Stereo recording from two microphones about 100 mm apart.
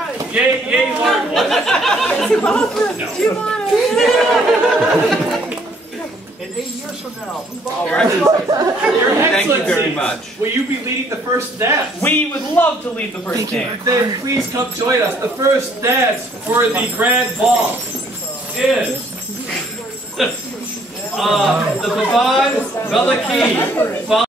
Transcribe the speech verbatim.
Yay, yay, water. What? No. In eight years from now, who bought Your Thank you very much. Will you be leading the first dance? We would love to lead the first dance. Then please come join us. The first dance for the grand ball is uh, the Pavan Veliki.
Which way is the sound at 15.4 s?
30° right (ahead or behind).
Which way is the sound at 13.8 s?
40° right (ahead or behind).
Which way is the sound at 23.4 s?
20° left (ahead or behind).